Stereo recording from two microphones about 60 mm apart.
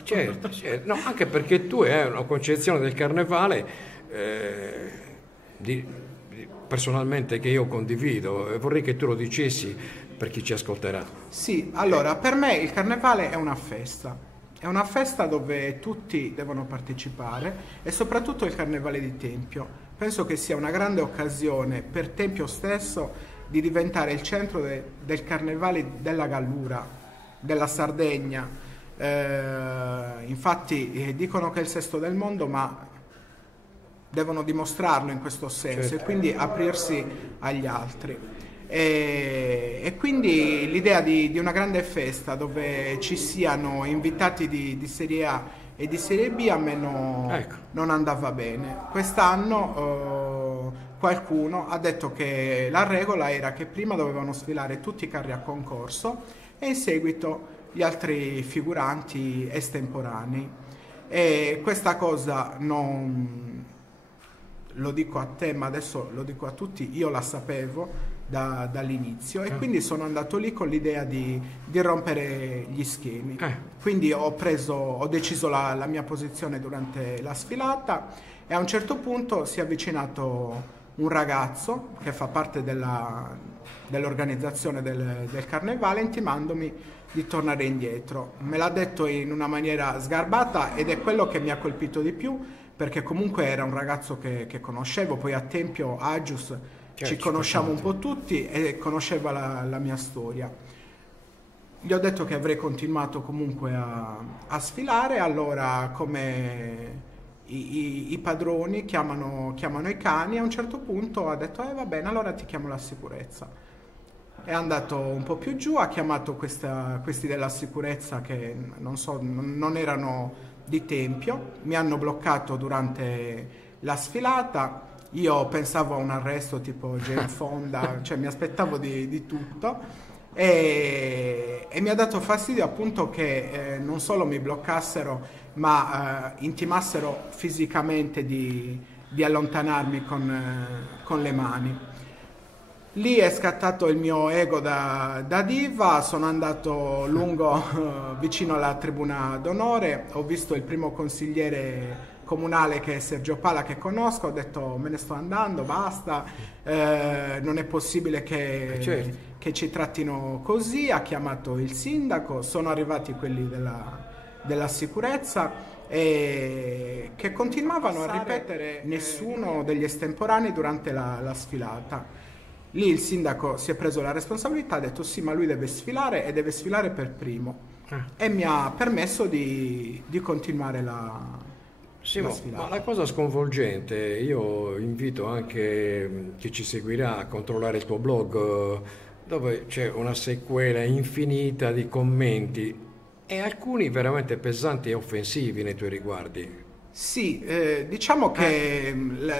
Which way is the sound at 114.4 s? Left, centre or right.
Centre.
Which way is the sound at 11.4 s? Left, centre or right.
Centre.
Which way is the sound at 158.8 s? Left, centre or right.
Centre.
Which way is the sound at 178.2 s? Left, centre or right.
Centre.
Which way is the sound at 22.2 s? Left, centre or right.
Centre.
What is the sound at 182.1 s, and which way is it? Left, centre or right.
A man's voice, left.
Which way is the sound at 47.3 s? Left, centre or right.
Centre.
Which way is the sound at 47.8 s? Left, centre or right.
Centre.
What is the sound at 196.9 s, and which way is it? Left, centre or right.
A man's voice, centre.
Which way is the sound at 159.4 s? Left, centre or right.
Centre.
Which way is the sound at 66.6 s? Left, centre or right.
Centre.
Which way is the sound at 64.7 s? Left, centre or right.
Centre.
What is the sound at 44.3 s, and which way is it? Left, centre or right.
Speech, centre.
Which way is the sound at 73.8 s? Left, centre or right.
Centre.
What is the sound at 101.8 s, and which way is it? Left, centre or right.
A man's voice, right.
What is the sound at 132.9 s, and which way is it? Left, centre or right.
Speech, centre.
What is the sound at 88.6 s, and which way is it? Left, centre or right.
A man's voice, centre.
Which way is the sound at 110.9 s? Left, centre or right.
Centre.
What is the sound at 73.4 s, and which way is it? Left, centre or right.
A man's voice, centre.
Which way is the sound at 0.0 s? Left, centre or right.
Centre.